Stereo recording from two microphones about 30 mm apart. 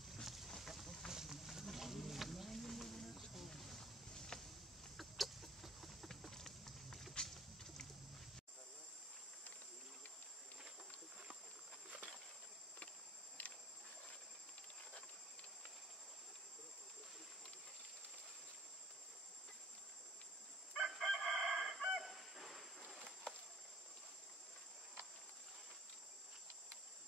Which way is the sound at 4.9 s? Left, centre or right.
Centre.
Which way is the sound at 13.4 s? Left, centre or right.
Left.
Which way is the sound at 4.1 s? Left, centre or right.
Centre.